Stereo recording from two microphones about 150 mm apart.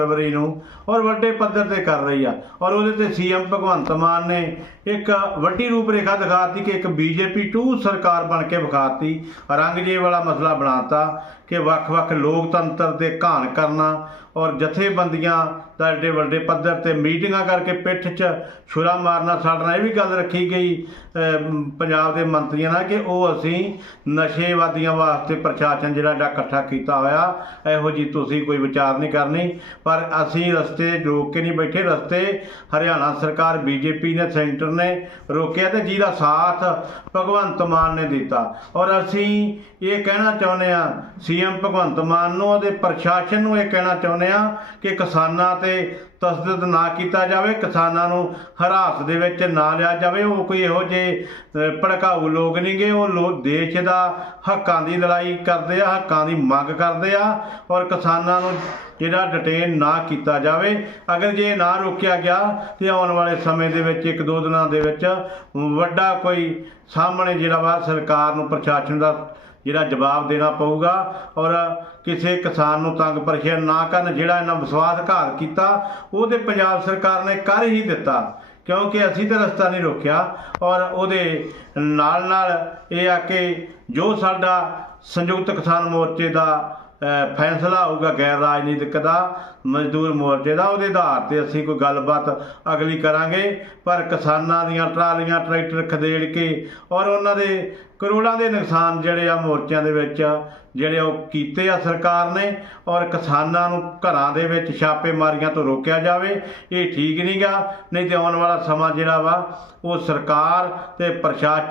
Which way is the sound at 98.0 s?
25° right (ahead or behind).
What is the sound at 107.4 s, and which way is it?
Speech, 25° right (ahead or behind).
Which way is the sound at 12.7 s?
25° right (ahead or behind).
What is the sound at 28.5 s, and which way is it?
A man's voice, 25° right (ahead or behind).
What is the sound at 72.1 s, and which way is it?
A man's voice, 25° right (ahead or behind).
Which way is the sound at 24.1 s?
25° right (ahead or behind).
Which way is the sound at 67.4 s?
30° right (ahead or behind).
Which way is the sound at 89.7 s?
25° right (ahead or behind).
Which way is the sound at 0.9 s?
25° right (ahead or behind).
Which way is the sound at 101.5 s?
25° right (ahead or behind).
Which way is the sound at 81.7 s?
25° right (ahead or behind).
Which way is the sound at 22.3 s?
25° right (ahead or behind).